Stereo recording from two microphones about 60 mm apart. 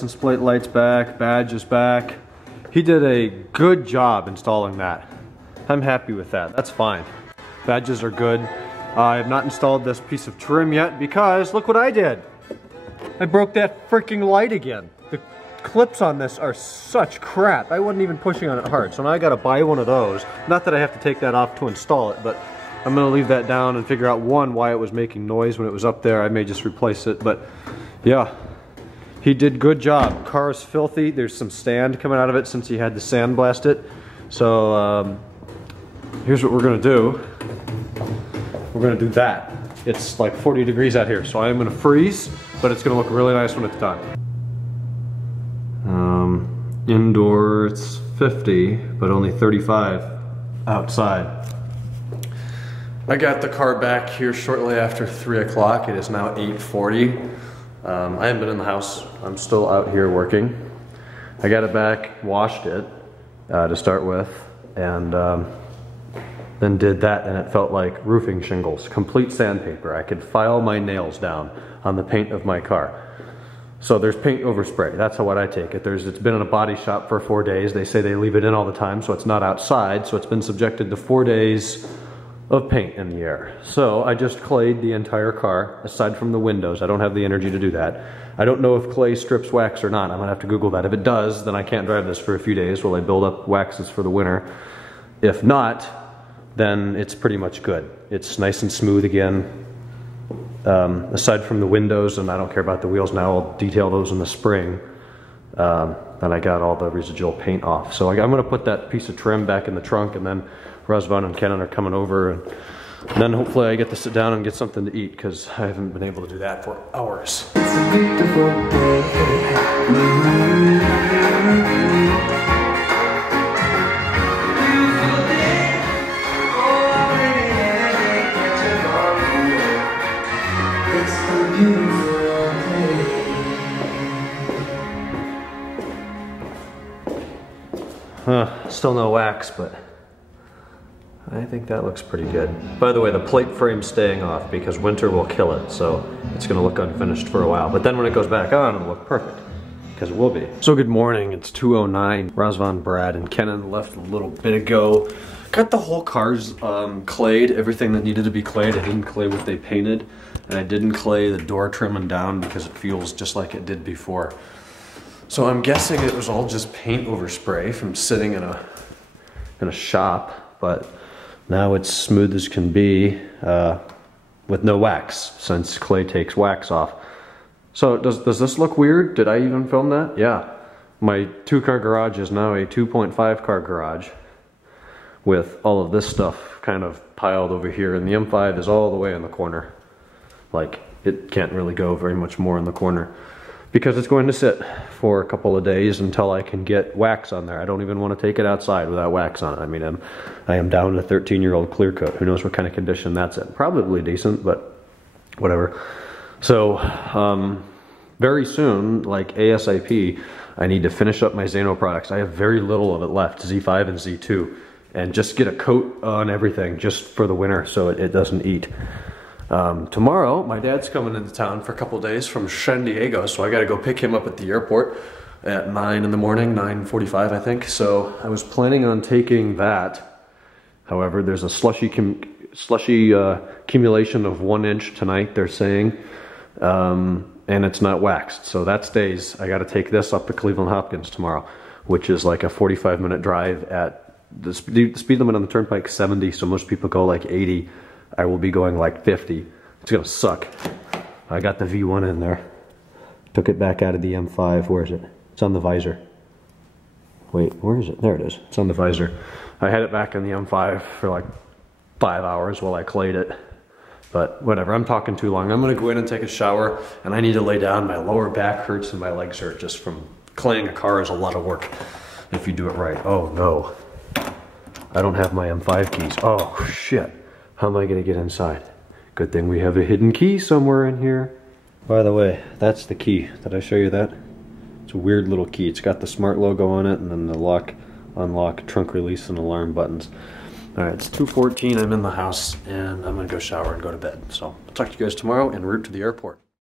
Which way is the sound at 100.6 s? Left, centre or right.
Centre.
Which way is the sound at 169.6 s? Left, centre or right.
Centre.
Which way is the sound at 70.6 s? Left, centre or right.
Centre.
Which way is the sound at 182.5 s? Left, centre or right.
Centre.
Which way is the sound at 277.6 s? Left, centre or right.
Right.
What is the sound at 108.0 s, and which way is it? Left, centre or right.
Speech, right.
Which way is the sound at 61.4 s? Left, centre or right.
Centre.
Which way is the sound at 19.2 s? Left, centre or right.
Centre.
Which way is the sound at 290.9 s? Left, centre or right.
Right.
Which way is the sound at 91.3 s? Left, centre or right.
Centre.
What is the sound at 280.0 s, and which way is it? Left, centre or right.
Speech, right.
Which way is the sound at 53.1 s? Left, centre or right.
Centre.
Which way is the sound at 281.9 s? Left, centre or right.
Centre.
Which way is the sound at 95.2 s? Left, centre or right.
Centre.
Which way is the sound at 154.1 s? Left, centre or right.
Right.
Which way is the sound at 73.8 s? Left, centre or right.
Right.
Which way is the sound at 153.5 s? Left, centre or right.
Right.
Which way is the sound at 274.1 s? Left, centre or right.
Centre.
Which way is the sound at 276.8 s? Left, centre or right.
Centre.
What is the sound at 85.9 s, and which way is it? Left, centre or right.
A man's voice, right.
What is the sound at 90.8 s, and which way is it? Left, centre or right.
A man's voice, centre.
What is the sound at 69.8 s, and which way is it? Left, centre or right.
Speech, right.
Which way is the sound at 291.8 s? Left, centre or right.
Centre.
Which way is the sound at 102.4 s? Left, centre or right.
Centre.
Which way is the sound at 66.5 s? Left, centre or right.
Centre.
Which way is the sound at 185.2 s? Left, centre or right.
Centre.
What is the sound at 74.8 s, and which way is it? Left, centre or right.
A man's voice, right.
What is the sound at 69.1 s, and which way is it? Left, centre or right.
Speech, right.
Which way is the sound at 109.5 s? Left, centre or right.
Centre.